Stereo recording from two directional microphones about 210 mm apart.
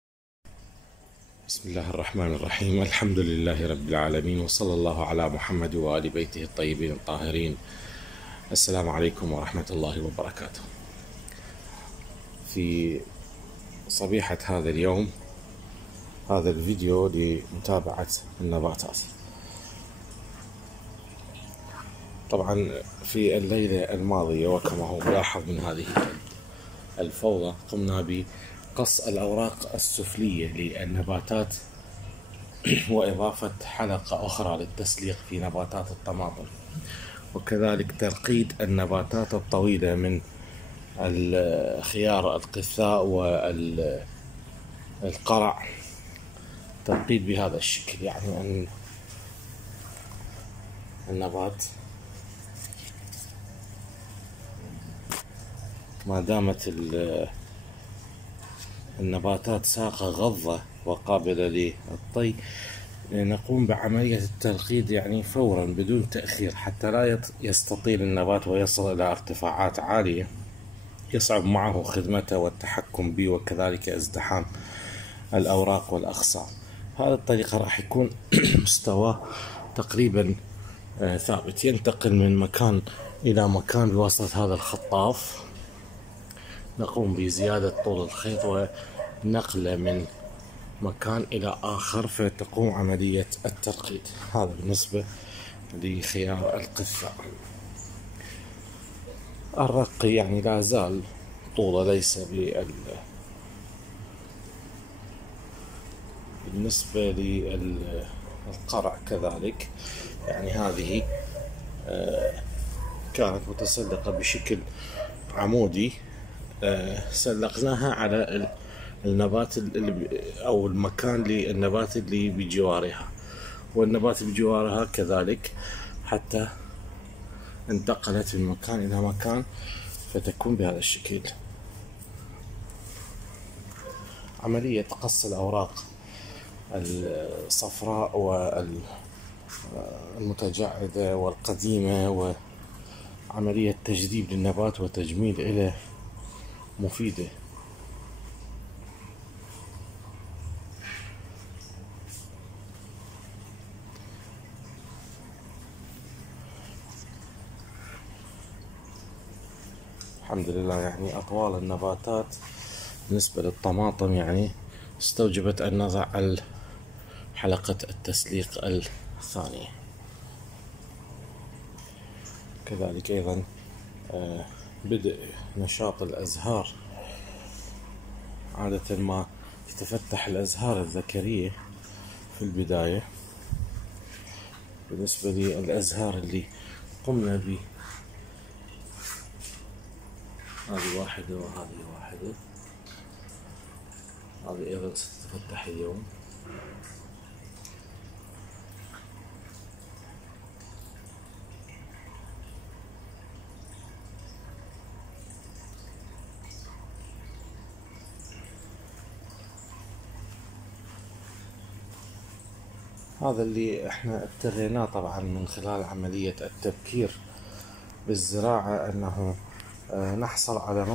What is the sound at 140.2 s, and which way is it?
Speech, 15° left (ahead or behind).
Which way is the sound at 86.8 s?
Centre (ahead or behind).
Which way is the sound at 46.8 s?
5° left (ahead or behind).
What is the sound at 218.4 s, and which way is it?
Speech, centre (ahead or behind).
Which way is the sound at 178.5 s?
5° left (ahead or behind).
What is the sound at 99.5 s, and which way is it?
Speech, 10° left (ahead or behind).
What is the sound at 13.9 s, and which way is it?
Speech, 5° right (ahead or behind).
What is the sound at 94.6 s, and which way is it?
Speech, 5° right (ahead or behind).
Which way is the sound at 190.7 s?
10° left (ahead or behind).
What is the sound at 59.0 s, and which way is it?
Speech, 5° left (ahead or behind).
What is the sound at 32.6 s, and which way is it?
Speech, 5° left (ahead or behind).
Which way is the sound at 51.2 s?
10° left (ahead or behind).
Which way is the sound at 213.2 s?
Centre (ahead or behind).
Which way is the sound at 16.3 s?
15° right (ahead or behind).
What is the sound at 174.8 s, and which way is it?
Speech, 20° left (ahead or behind).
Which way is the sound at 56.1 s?
5° left (ahead or behind).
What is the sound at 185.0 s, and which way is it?
Speech, 10° left (ahead or behind).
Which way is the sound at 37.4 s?
5° left (ahead or behind).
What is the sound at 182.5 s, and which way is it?
Speech, 15° left (ahead or behind).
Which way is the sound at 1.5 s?
Centre (ahead or behind).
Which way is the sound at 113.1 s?
5° right (ahead or behind).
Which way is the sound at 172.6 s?
15° left (ahead or behind).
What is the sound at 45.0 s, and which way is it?
Speech, 5° right (ahead or behind).